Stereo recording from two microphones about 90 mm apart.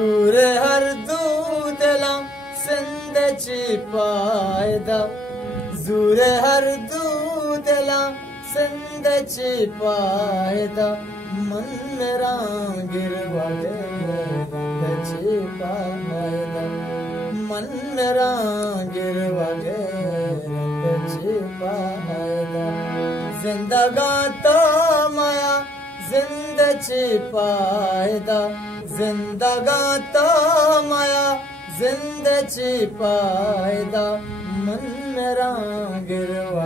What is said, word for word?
दूर हर दूदला संदची पायदा दूर हर दूदला संदची पायदा मन रांगिर वगैची पायदा मन रांगिर वगैची पायदा जिंदगा तो माया जिंदची पायदा जिंदगा तो माया जिंदची पायदा मन रांगिर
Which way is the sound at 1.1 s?
Centre (ahead or behind).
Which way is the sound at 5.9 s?
30° left (ahead or behind).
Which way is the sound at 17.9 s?
35° left (ahead or behind).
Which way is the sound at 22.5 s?
15° left (ahead or behind).